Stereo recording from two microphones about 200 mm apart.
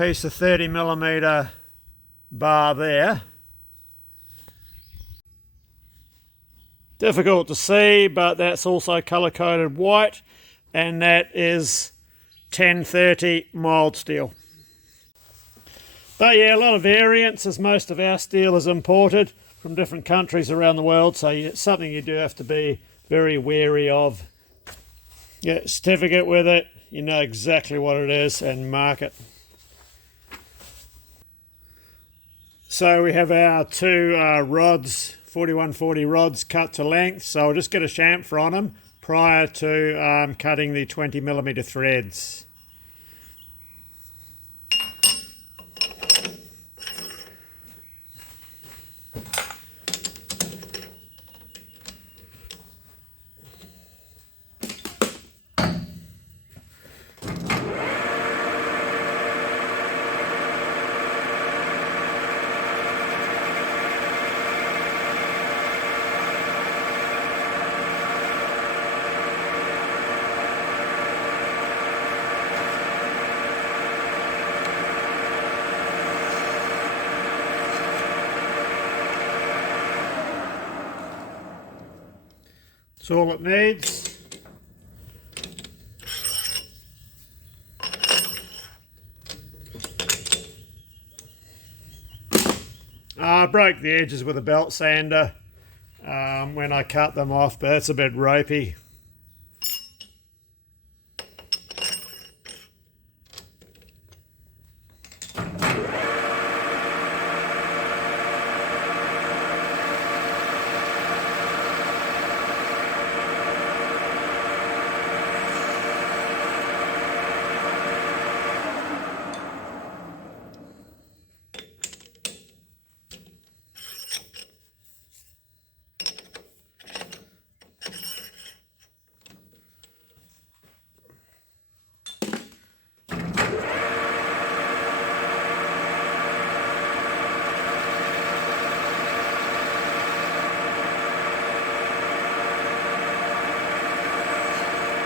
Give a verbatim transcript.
piece of thirty millimeter bar there. Difficult to see, but that's also colour-coded white, and that is ten thirty mild steel. But yeah, a lot of variance, as most of our steel is imported from different countries around the world, so it's something you do have to be very wary of. Get a certificate with it, you know exactly what it is, and mark it. So we have our two uh, rods, forty-one forty rods cut to length, so I'll just get a chamfer on them prior to um, cutting the twenty millimeter threads. That's all it needs. I broke the edges with a belt sander um, when I cut them off, but it's a bit ropey.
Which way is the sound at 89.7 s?
10° left (ahead or behind).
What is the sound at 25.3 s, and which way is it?
Speech, 40° left (ahead or behind).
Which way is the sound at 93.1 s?
50° left (ahead or behind).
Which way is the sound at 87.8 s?
15° left (ahead or behind).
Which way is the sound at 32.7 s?
35° left (ahead or behind).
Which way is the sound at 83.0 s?
55° left (ahead or behind).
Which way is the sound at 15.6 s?
30° left (ahead or behind).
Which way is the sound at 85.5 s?
10° left (ahead or behind).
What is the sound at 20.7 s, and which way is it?
Speech, 50° left (ahead or behind).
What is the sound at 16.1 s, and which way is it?
Speech, 50° left (ahead or behind).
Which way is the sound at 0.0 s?
Centre (ahead or behind).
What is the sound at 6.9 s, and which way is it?
A man's voice, centre (ahead or behind).